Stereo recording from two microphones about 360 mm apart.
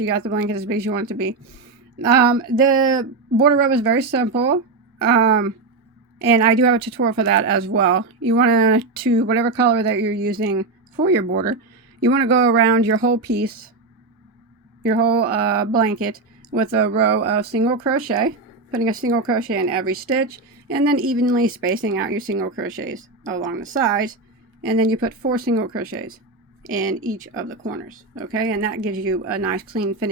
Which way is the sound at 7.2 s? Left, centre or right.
Right.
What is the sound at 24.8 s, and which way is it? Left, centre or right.
Speech, right.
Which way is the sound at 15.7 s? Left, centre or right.
Right.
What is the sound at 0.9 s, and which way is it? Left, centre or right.
Speech, right.